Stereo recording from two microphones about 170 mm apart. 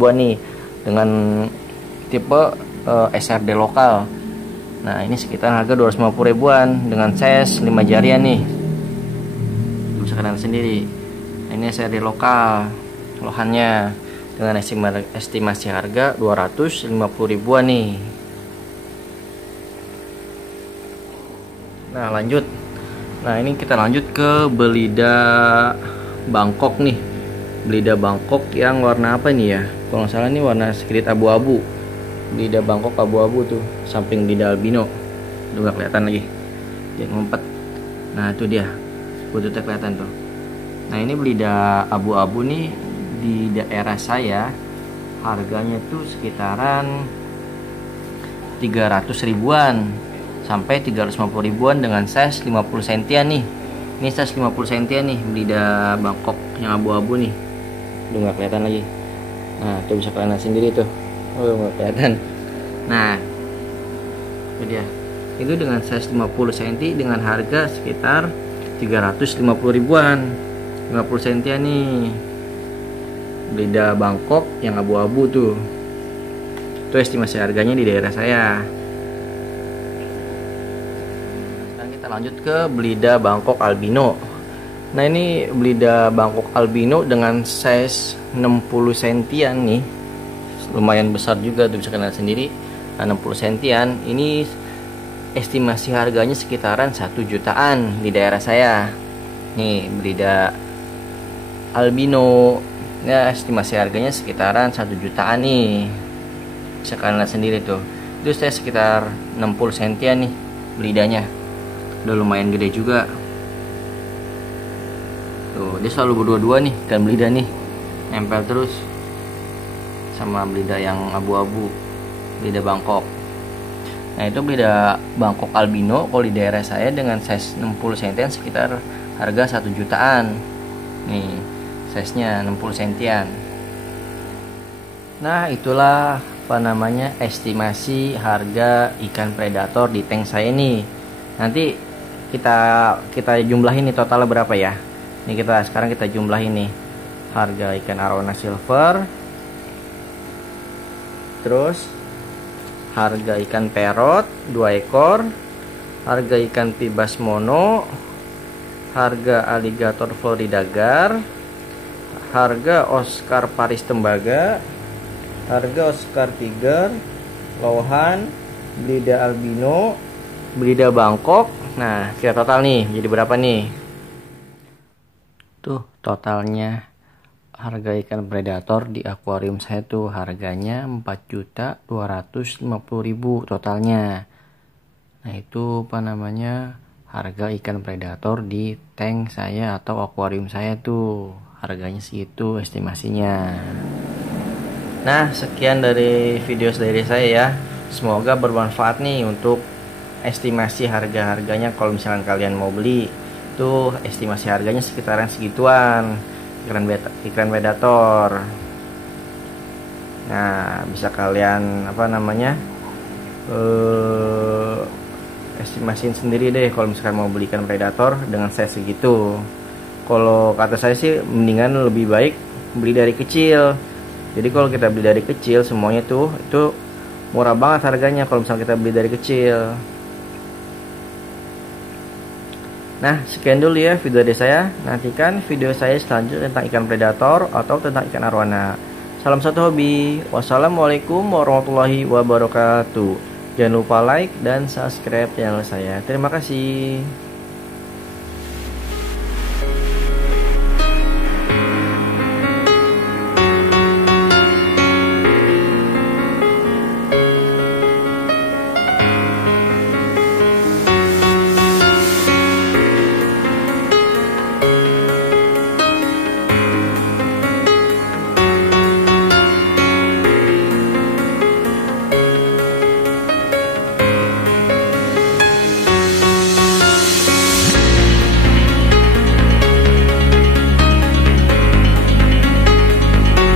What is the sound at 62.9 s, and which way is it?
Speech, 5° right (ahead or behind).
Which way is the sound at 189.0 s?
5° left (ahead or behind).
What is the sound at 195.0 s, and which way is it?
Speech, centre (ahead or behind).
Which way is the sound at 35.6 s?
Centre (ahead or behind).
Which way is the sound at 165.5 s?
20° left (ahead or behind).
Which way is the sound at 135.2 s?
5° right (ahead or behind).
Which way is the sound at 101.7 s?
Centre (ahead or behind).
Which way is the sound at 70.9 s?
Centre (ahead or behind).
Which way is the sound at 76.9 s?
5° left (ahead or behind).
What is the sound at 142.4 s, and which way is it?
Speech, 10° left (ahead or behind).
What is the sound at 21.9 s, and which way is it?
Speech, centre (ahead or behind).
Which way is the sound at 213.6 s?
5° left (ahead or behind).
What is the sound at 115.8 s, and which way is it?
Speech, centre (ahead or behind).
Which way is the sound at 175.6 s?
5° left (ahead or behind).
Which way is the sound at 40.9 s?
Centre (ahead or behind).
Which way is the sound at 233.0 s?
5° left (ahead or behind).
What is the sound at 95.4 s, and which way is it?
Speech, 5° left (ahead or behind).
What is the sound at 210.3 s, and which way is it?
Speech, 5° left (ahead or behind).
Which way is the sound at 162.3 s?
5° left (ahead or behind).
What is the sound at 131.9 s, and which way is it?
Speech, centre (ahead or behind).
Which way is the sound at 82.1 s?
5° right (ahead or behind).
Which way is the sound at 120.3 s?
5° right (ahead or behind).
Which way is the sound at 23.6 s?
5° left (ahead or behind).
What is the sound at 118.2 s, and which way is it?
Speech, 5° right (ahead or behind).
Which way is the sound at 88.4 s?
10° left (ahead or behind).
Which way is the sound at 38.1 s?
Centre (ahead or behind).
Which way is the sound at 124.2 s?
Centre (ahead or behind).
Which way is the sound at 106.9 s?
5° left (ahead or behind).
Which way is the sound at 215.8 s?
5° left (ahead or behind).